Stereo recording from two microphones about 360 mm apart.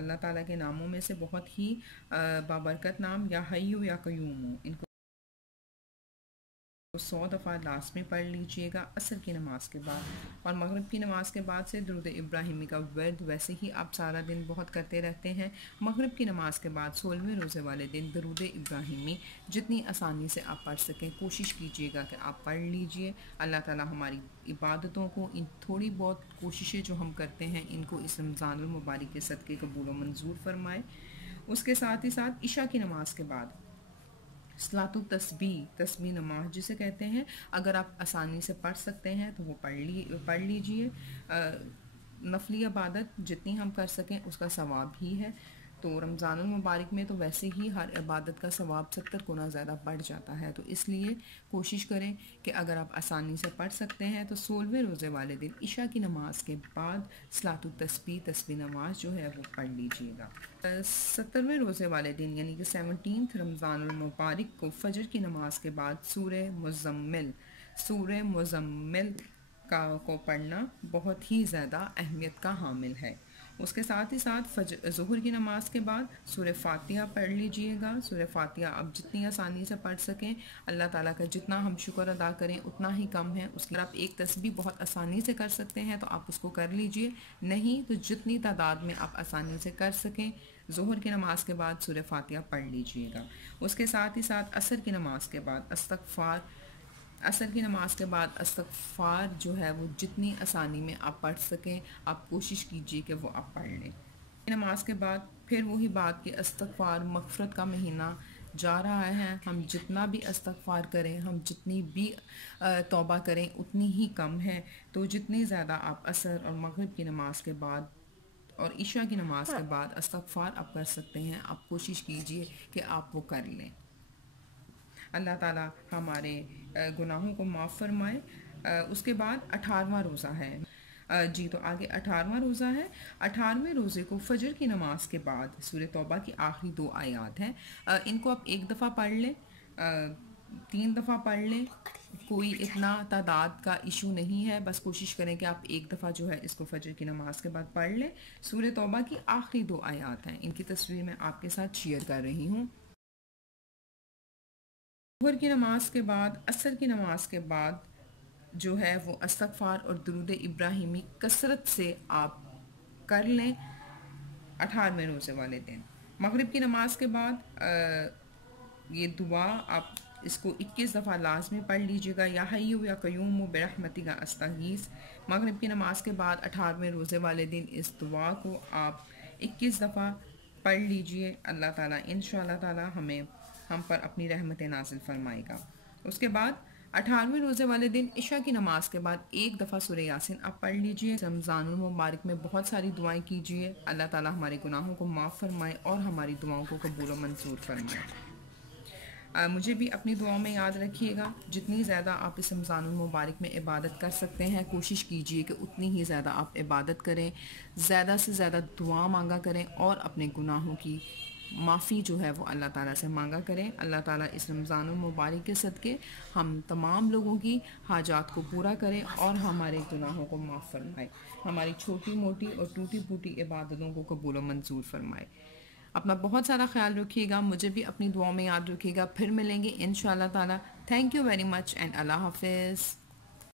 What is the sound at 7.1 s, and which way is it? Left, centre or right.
Speech, left.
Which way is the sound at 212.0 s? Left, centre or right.
Left.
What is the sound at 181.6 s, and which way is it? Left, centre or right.
Speech, left.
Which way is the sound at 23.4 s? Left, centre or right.
Left.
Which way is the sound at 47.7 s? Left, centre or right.
Left.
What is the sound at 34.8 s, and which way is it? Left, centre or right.
Speech, left.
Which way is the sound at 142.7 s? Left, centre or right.
Left.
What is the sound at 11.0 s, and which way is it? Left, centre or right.
Speech, left.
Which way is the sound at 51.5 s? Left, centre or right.
Left.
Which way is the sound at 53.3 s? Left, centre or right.
Left.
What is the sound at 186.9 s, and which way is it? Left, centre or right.
A woman's voice, left.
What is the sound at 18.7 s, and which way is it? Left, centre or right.
Speech, left.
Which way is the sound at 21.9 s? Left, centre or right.
Left.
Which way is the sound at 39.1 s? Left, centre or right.
Left.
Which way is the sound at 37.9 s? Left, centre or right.
Left.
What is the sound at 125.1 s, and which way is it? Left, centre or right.
A woman's voice, left.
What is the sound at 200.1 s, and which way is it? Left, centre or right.
Speech, left.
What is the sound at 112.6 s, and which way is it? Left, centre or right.
Speech, left.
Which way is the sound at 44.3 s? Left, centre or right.
Left.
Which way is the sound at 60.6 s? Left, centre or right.
Left.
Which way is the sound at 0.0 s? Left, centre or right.
Left.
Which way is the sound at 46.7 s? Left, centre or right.
Left.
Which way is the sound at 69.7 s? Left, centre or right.
Left.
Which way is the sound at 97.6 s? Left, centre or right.
Left.